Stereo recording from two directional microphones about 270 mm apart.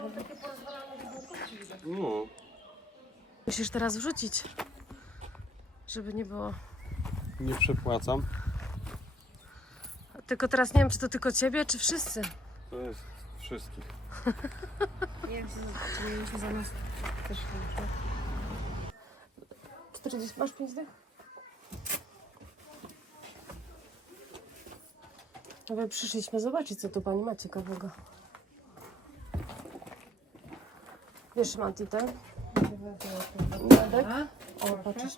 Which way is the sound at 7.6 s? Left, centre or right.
Centre.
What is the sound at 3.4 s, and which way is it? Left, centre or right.
Speech, centre.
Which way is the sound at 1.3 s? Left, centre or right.
Left.